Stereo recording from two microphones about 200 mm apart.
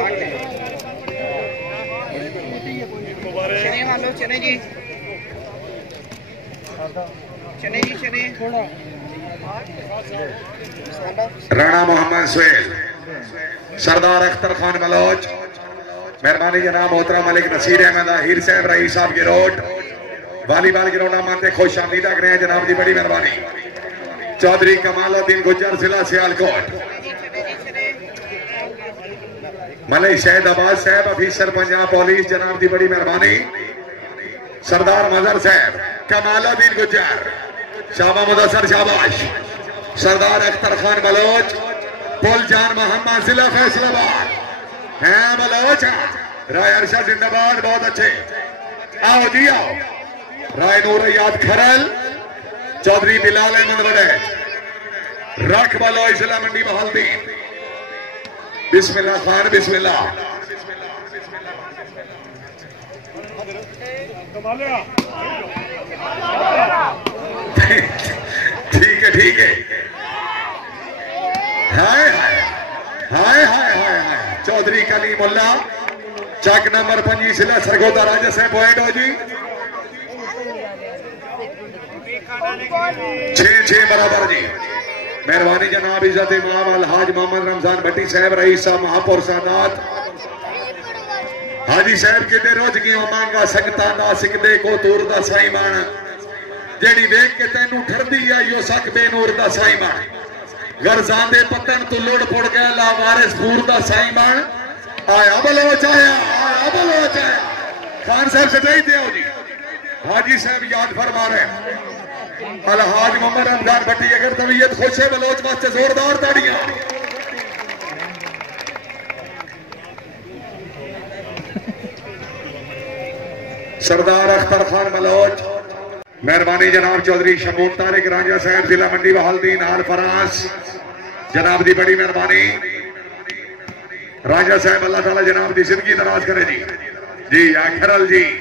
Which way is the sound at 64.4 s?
40° left (ahead or behind).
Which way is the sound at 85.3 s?
50° right (ahead or behind).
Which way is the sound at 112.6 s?
50° right (ahead or behind).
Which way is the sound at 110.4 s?
55° right (ahead or behind).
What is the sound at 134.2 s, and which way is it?
A man's voice, 50° right (ahead or behind).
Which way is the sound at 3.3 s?
45° left (ahead or behind).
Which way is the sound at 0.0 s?
50° left (ahead or behind).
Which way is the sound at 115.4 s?
50° right (ahead or behind).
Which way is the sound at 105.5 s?
50° right (ahead or behind).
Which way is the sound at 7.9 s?
50° left (ahead or behind).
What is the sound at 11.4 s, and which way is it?
A man's voice, 55° right (ahead or behind).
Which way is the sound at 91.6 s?
50° right (ahead or behind).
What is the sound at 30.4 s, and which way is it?
A man's voice, 55° right (ahead or behind).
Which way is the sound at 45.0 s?
50° right (ahead or behind).